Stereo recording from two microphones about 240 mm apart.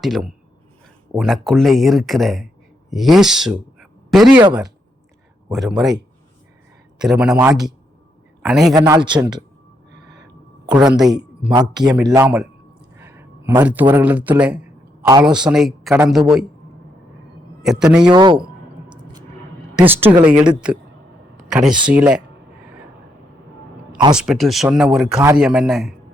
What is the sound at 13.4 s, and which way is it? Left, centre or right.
A man's voice, centre.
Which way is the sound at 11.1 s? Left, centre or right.
Centre.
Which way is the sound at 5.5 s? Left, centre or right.
Centre.